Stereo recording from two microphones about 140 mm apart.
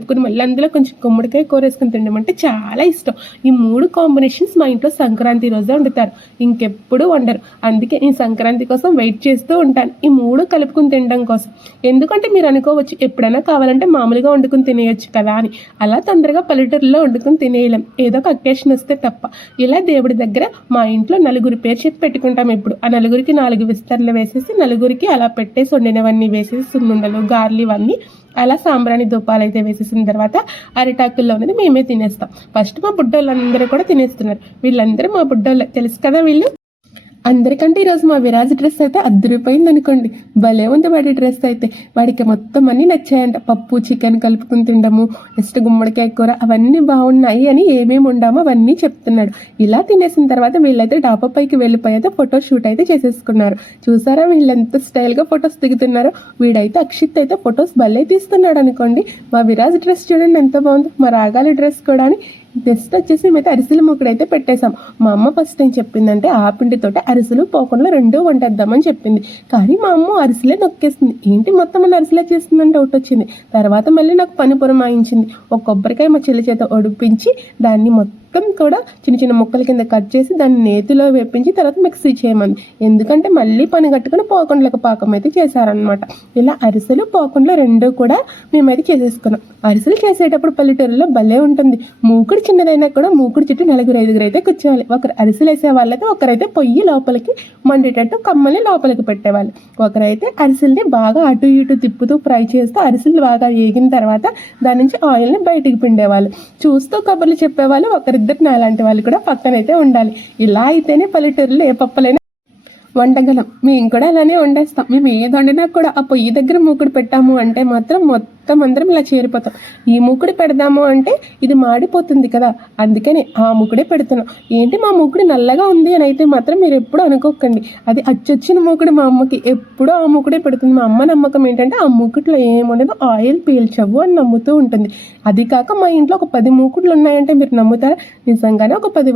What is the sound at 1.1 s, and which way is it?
Speech, 20° left (ahead or behind).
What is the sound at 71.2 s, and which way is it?
A woman's voice, 20° left (ahead or behind).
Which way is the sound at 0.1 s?
50° right (ahead or behind).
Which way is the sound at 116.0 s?
25° left (ahead or behind).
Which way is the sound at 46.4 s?
20° left (ahead or behind).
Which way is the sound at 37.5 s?
25° left (ahead or behind).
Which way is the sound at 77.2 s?
15° left (ahead or behind).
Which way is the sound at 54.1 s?
25° left (ahead or behind).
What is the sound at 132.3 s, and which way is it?
A woman's voice, 20° left (ahead or behind).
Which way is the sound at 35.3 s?
15° left (ahead or behind).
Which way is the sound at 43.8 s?
20° left (ahead or behind).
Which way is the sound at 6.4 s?
35° right (ahead or behind).